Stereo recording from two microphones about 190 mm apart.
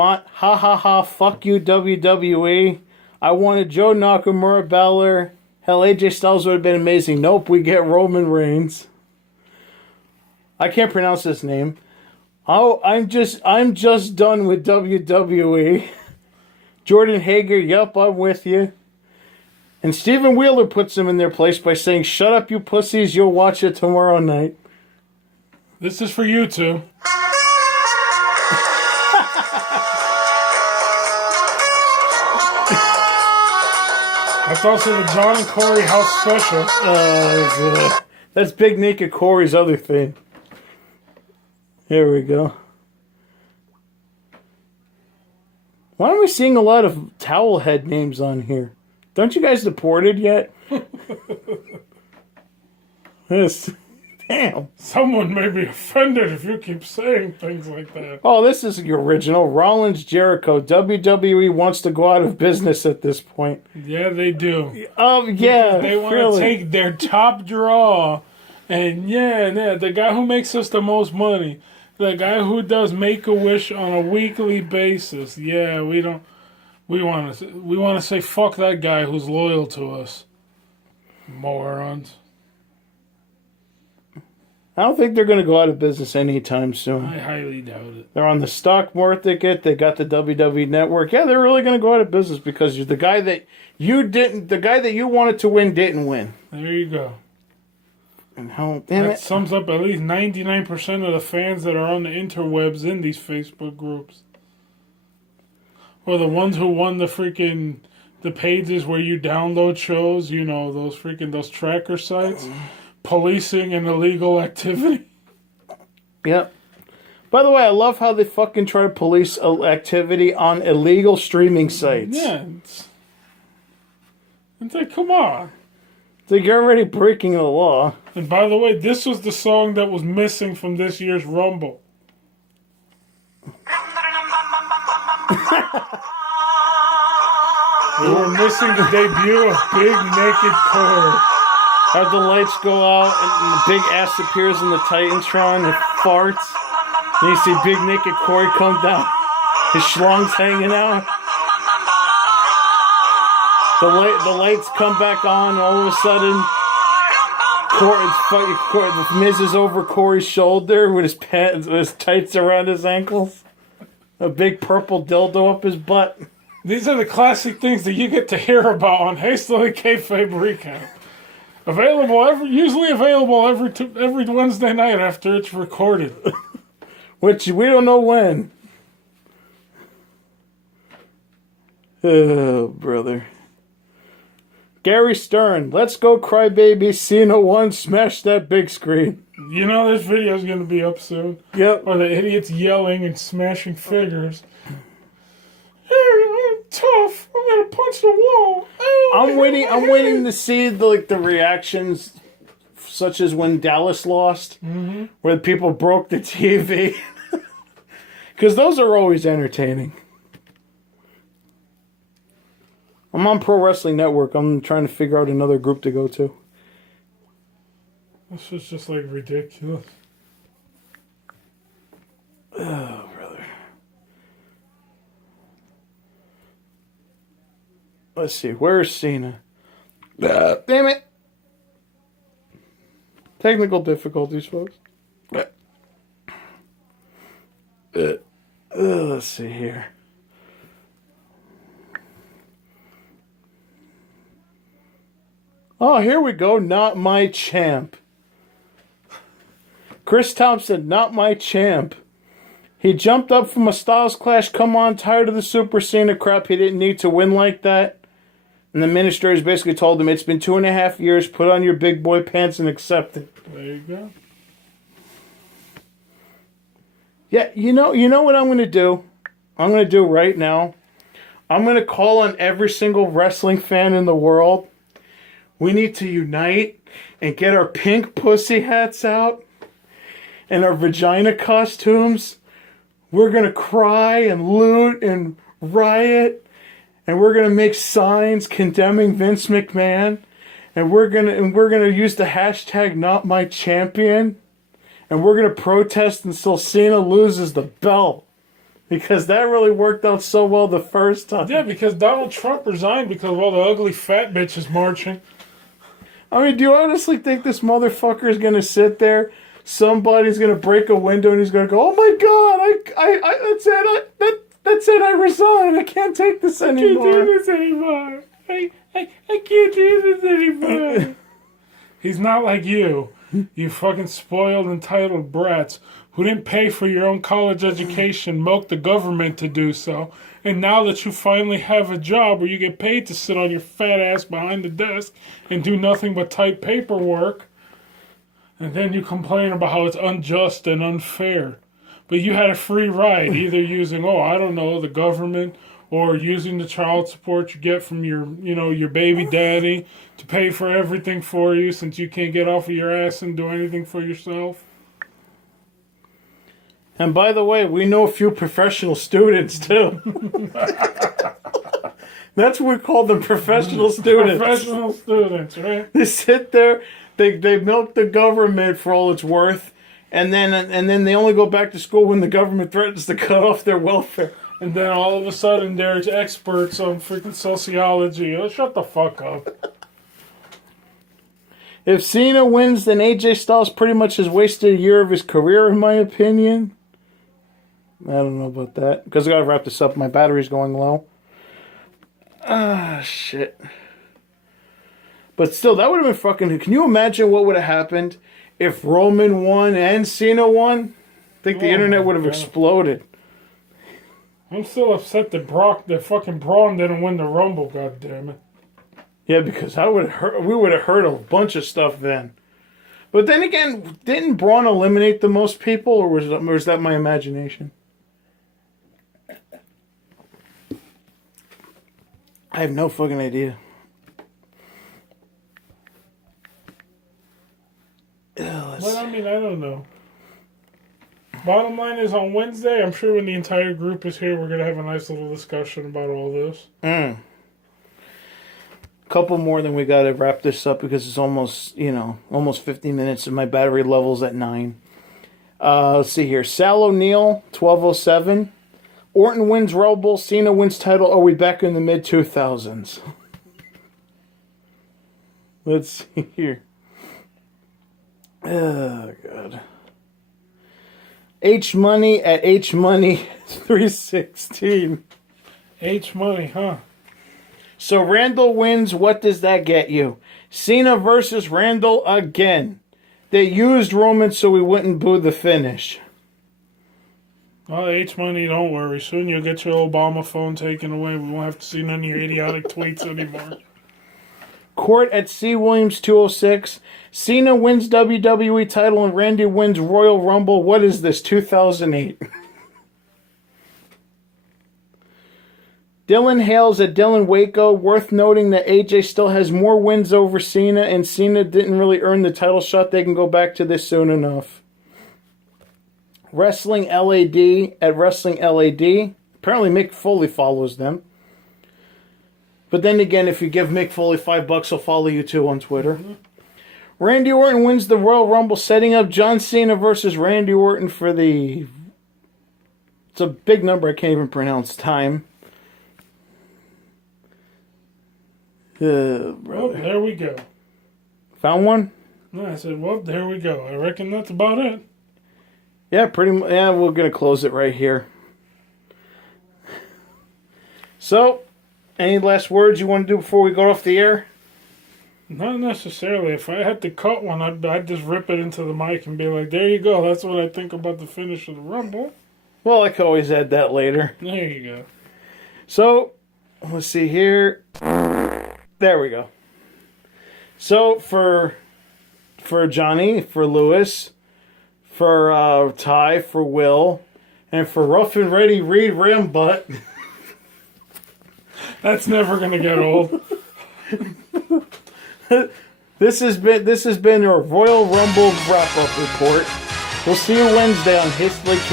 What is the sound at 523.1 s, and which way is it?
Speech, 30° left (ahead or behind).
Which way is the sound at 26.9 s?
20° right (ahead or behind).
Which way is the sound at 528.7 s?
30° left (ahead or behind).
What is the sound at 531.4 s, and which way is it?
Speech, 30° left (ahead or behind).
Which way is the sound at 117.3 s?
30° left (ahead or behind).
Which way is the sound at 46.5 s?
25° left (ahead or behind).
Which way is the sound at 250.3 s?
30° left (ahead or behind).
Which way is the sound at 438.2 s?
30° left (ahead or behind).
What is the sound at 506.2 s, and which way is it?
Speech, 30° left (ahead or behind).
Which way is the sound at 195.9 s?
40° right (ahead or behind).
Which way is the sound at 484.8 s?
30° left (ahead or behind).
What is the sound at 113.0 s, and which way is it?
Speech, 35° right (ahead or behind).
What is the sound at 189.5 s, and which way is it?
A man's voice, 30° right (ahead or behind).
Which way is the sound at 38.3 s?
35° left (ahead or behind).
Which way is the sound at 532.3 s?
30° right (ahead or behind).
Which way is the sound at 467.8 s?
35° left (ahead or behind).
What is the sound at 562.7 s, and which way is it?
Speech, 30° left (ahead or behind).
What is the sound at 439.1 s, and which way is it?
Speech, 30° left (ahead or behind).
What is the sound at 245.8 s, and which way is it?
Speech, 25° left (ahead or behind).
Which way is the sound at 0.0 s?
30° left (ahead or behind).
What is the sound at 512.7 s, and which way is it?
Speech, 30° left (ahead or behind).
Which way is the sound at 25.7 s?
35° right (ahead or behind).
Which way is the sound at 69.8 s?
35° right (ahead or behind).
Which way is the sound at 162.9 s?
30° left (ahead or behind).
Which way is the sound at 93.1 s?
30° left (ahead or behind).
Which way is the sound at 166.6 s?
40° right (ahead or behind).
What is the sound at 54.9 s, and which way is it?
Speech, 35° right (ahead or behind).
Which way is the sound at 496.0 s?
30° left (ahead or behind).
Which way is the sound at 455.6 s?
30° left (ahead or behind).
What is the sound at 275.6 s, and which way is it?
Speech, 35° left (ahead or behind).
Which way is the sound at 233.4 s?
30° left (ahead or behind).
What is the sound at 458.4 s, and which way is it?
Speech, 30° left (ahead or behind).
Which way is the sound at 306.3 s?
35° left (ahead or behind).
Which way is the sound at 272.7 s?
30° left (ahead or behind).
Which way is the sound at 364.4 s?
35° right (ahead or behind).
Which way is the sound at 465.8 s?
30° right (ahead or behind).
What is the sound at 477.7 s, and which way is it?
Speech, 30° right (ahead or behind).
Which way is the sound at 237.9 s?
25° left (ahead or behind).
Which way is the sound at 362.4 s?
35° left (ahead or behind).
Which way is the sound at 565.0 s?
35° left (ahead or behind).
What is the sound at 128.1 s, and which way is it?
Speech, 35° right (ahead or behind).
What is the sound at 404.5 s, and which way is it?
Speech, 45° right (ahead or behind).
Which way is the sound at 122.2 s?
30° right (ahead or behind).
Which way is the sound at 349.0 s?
40° right (ahead or behind).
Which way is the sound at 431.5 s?
40° right (ahead or behind).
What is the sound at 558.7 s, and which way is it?
Speech, 30° left (ahead or behind).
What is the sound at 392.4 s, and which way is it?
Speech, 30° left (ahead or behind).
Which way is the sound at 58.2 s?
30° left (ahead or behind).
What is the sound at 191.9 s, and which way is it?
Speech, 40° right (ahead or behind).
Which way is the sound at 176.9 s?
30° left (ahead or behind).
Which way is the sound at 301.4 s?
40° right (ahead or behind).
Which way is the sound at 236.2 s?
30° left (ahead or behind).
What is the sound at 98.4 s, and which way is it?
Speech, 25° left (ahead or behind).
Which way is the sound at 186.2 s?
25° left (ahead or behind).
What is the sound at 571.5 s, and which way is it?
Speech, 35° right (ahead or behind).